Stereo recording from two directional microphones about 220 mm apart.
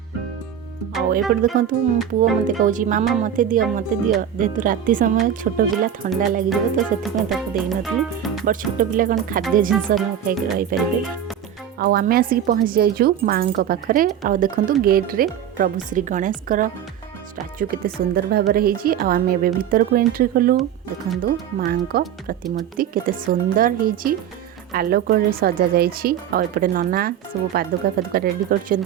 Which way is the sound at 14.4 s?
40° right (ahead or behind).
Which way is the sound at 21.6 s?
40° right (ahead or behind).